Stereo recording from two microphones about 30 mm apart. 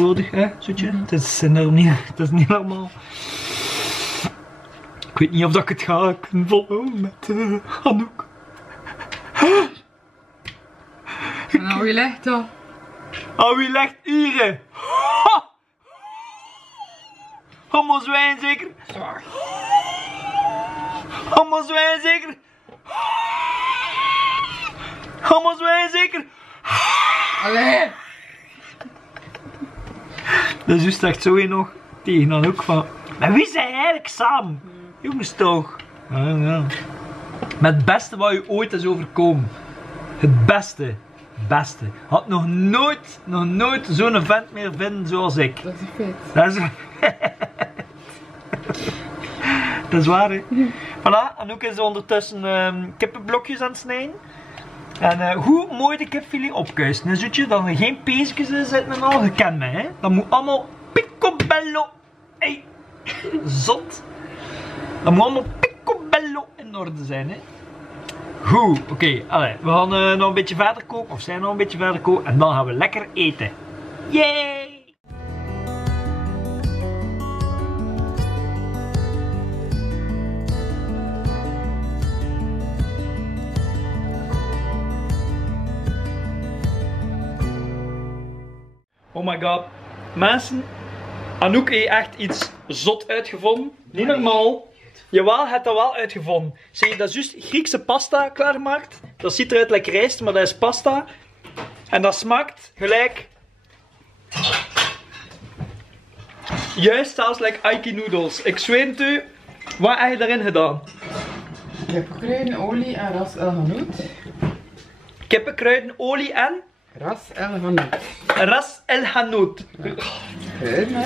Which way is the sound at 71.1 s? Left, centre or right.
Centre.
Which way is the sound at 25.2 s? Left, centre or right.
Left.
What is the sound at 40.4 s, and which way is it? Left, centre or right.
A man's voice, left.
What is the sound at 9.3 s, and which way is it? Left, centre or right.
Gasp, left.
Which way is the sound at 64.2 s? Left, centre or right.
Centre.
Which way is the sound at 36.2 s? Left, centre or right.
Centre.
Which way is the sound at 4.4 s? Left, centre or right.
Centre.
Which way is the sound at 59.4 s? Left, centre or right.
Centre.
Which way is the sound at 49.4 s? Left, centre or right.
Centre.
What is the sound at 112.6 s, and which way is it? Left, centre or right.
Speech, centre.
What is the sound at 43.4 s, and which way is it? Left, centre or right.
A man's voice, centre.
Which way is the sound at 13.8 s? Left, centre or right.
Centre.